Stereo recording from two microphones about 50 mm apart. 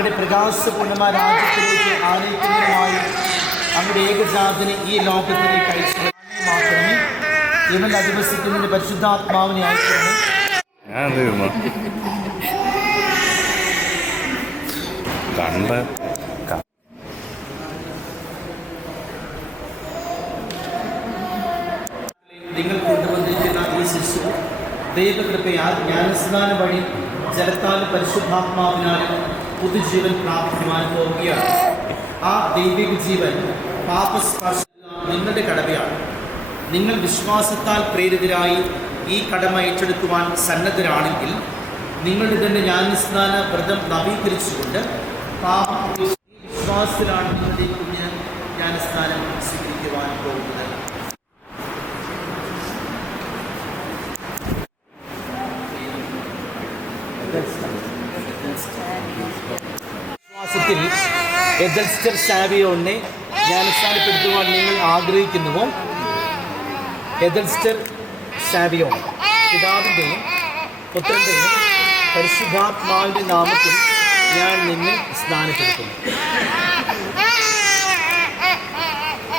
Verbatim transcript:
പ്രകാശപൂർണ്ണമായ രാജ്യത്തിലേക്ക് ആനയിക്കുന്നതിനുമായി അങ്ങയുടെ ഏകജാതനെ ഈ ലോകത്തിലേക്ക് അയച്ചു മാത്രമേ ഇവൻ അധിവസിക്കുന്നതിന് പരിശുദ്ധാത്മാവിനെ അയക്കുന്നു. കണ്ട് നിങ്ങൾ കൊണ്ടുവന്നിരിക്കുന്ന ഈ ശിശു ദൈവകൃപയാൽ ജ്ഞാനസ്നാനം വഴി ജലത്താലും പരിശുദ്ധാത്മാവിനാലും പുതുജീവൻ പ്രാപിക്കുവാൻ പോവുകയാണ്. ആ ദൈവിക ജീവൻ പാപസ്പർശ നിങ്ങളുടെ കടമയാണ്. നിങ്ങൾ വിശ്വാസത്താൽ പ്രേരിതരായി ഈ കടമ ഏറ്റെടുക്കുവാൻ സന്നദ്ധരാണെങ്കിൽ നിങ്ങളുടെ തന്നെ ജ്ഞാനസ്നാന വ്രതം നവീകരിച്ചുകൊണ്ട് പാപം വിശ്വാസത്തിലാണ് നിങ്ങളുടെ കുഞ്ഞ് ജ്ഞാനസ്നാനം സ്വീകരിക്കുവാൻ പോകുന്നത്. വിശ്വാസത്തിൽ എദൽസ്റ്റർ സാവിയോണിനെ ജ്ഞാനസ്നാനപ്പെടുത്തുവാൻ നിങ്ങൾ ആഗ്രഹിക്കുന്നുവോ? എദൽസ്റ്റർ സാവിയോൺ പിതാവിൻ്റെയും പുത്രൻ്റെയും പരിശുദ്ധാത്മാവിൻ്റെ നാമത്തിൽ ഞാൻ നിന്നെ സ്നാനപ്പെടുത്തുന്നു.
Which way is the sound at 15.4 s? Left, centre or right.
Centre.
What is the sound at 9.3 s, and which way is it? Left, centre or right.
Speech, centre.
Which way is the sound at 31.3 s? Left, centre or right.
Centre.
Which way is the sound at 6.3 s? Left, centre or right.
Centre.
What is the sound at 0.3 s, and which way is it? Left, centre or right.
A man's voice, left.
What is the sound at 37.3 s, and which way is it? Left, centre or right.
A man's voice, centre.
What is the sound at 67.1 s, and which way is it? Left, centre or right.
Speech, centre.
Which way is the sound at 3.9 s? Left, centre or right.
Left.